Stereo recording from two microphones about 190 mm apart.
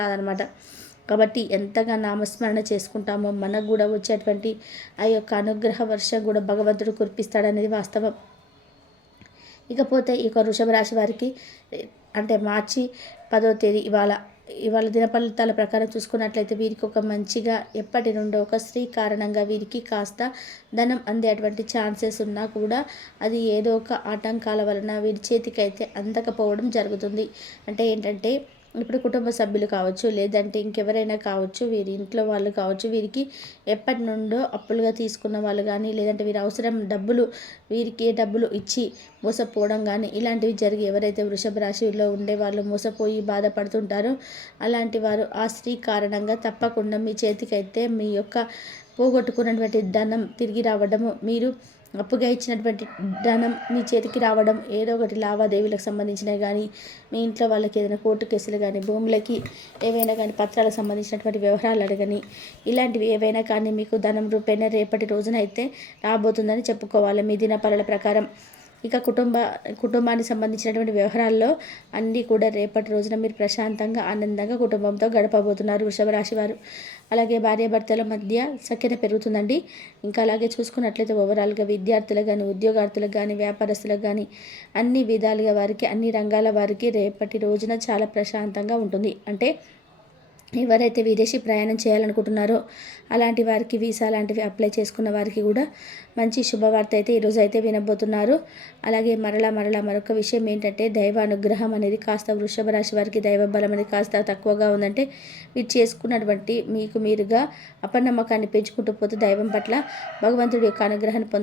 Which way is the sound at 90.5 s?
15° left (ahead or behind).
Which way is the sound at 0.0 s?
15° left (ahead or behind).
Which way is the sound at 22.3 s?
15° left (ahead or behind).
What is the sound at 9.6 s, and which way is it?
A woman's voice, 15° left (ahead or behind).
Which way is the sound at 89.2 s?
20° left (ahead or behind).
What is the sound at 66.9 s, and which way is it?
A woman's voice, 15° left (ahead or behind).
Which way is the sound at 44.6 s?
15° left (ahead or behind).